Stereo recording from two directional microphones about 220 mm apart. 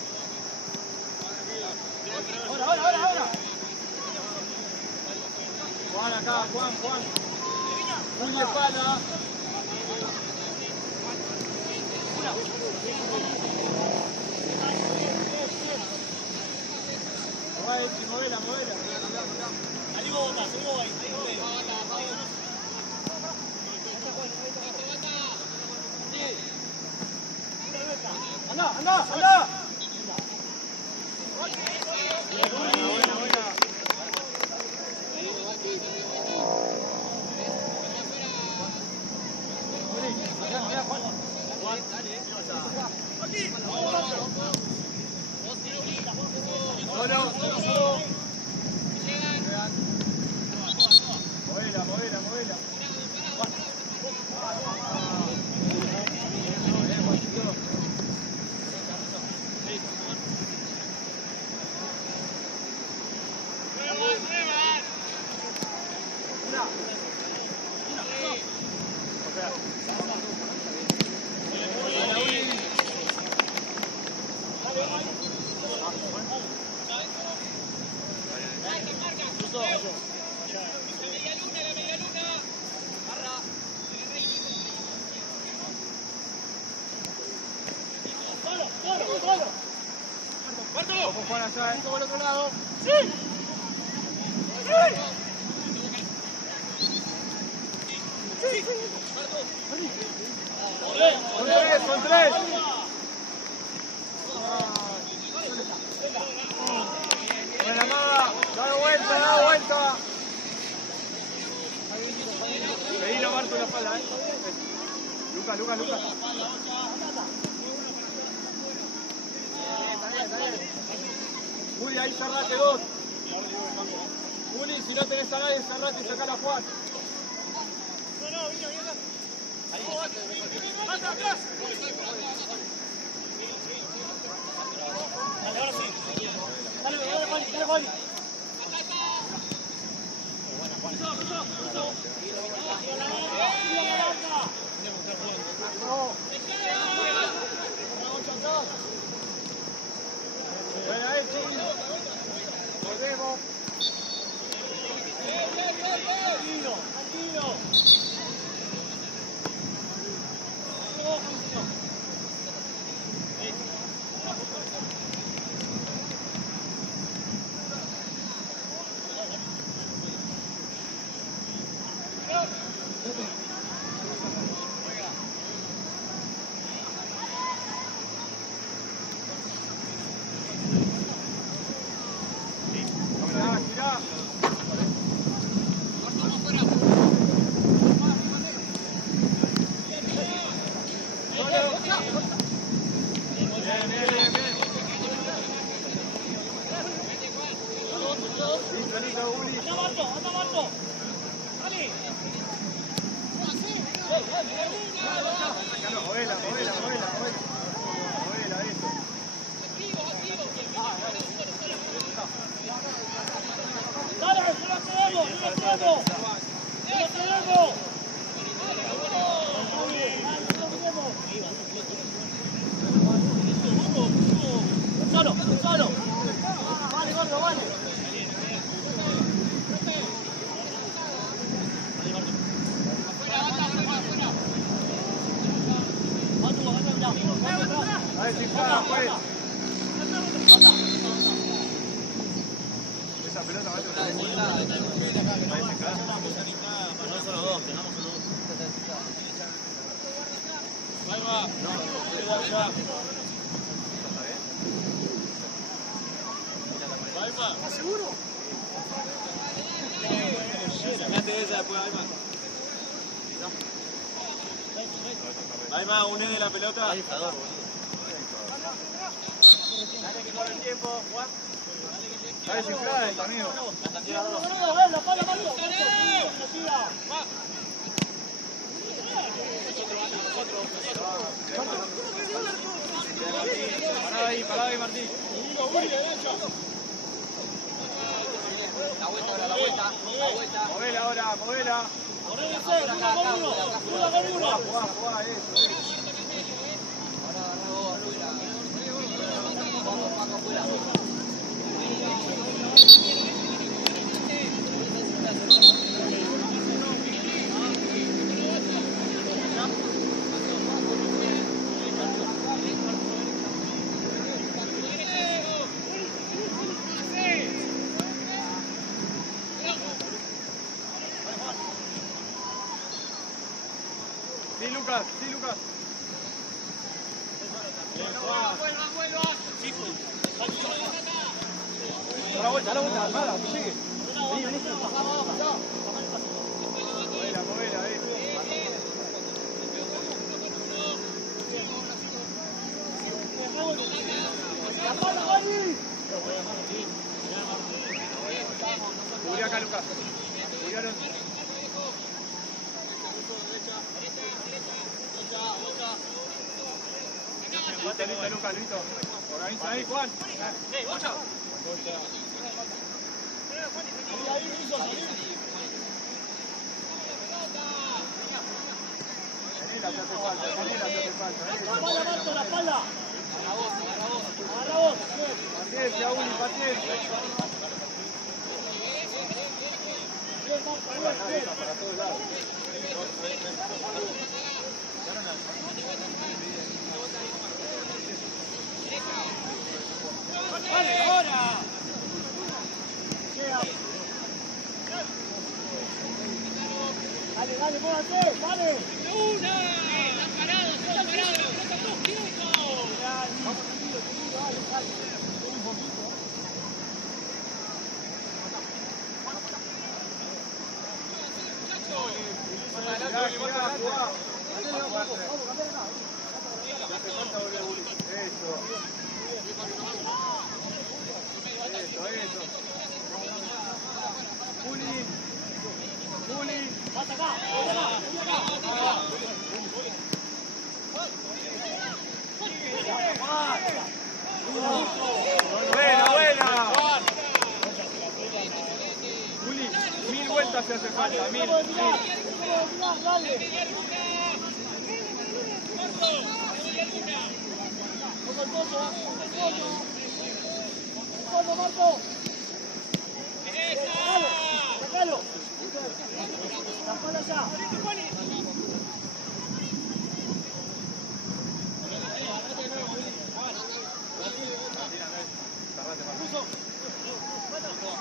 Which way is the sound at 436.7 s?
25° left (ahead or behind).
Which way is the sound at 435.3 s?
10° left (ahead or behind).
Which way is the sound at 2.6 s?
20° right (ahead or behind).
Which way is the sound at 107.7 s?
15° left (ahead or behind).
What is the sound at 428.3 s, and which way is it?
Speech, 25° right (ahead or behind).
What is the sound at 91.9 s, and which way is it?
Speech, 20° right (ahead or behind).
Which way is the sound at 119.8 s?
20° right (ahead or behind).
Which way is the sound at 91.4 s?
15° left (ahead or behind).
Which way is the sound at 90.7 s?
10° right (ahead or behind).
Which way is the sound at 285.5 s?
30° left (ahead or behind).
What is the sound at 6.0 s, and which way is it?
Speech, 15° left (ahead or behind).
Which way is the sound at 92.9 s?
10° right (ahead or behind).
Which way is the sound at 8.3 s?
15° left (ahead or behind).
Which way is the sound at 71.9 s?
20° left (ahead or behind).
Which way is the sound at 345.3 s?
25° right (ahead or behind).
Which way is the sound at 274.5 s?
20° right (ahead or behind).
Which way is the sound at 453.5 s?
30° right (ahead or behind).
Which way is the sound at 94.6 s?
10° left (ahead or behind).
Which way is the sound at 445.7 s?
30° right (ahead or behind).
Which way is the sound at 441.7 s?
30° right (ahead or behind).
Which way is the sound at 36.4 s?
35° right (ahead or behind).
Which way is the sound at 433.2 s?
10° left (ahead or behind).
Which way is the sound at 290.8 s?
10° left (ahead or behind).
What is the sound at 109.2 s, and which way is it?
Vehicle, 15° left (ahead or behind).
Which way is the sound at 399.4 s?
35° right (ahead or behind).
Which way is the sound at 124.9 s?
20° left (ahead or behind).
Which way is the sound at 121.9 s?
15° left (ahead or behind).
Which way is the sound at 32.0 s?
20° left (ahead or behind).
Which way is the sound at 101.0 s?
25° right (ahead or behind).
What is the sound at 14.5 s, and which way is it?
Vehicle, 40° right (ahead or behind).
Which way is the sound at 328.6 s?
15° right (ahead or behind).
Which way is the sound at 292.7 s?
25° right (ahead or behind).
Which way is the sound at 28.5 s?
15° left (ahead or behind).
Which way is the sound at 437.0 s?
10° left (ahead or behind).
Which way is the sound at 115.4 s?
15° left (ahead or behind).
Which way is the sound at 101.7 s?
15° left (ahead or behind).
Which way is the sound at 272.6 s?
15° left (ahead or behind).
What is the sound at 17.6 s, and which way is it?
Speech, 20° left (ahead or behind).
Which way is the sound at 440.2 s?
5° left (ahead or behind).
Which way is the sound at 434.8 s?
25° right (ahead or behind).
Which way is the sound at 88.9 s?
30° right (ahead or behind).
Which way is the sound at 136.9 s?
25° right (ahead or behind).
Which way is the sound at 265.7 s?
20° left (ahead or behind).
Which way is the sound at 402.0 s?
30° right (ahead or behind).